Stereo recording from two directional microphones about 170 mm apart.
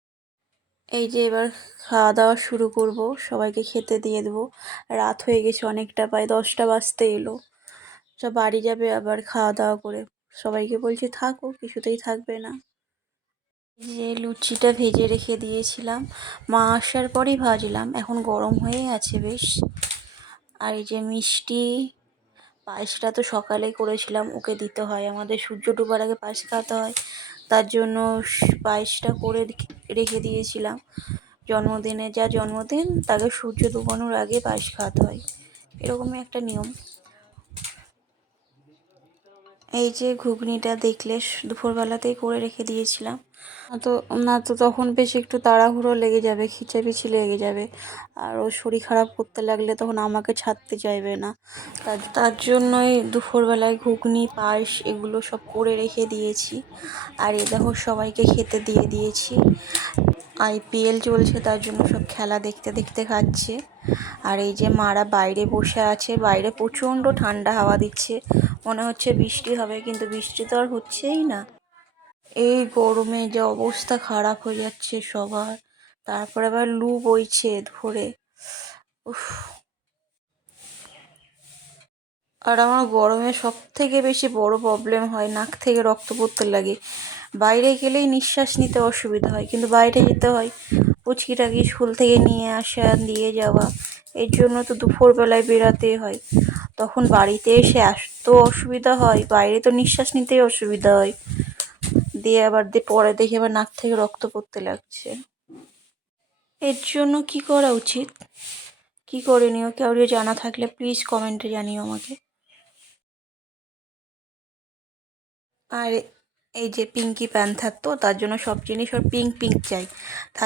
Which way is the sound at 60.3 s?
20° right (ahead or behind).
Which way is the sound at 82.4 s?
25° right (ahead or behind).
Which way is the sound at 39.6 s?
20° right (ahead or behind).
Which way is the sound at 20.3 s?
25° right (ahead or behind).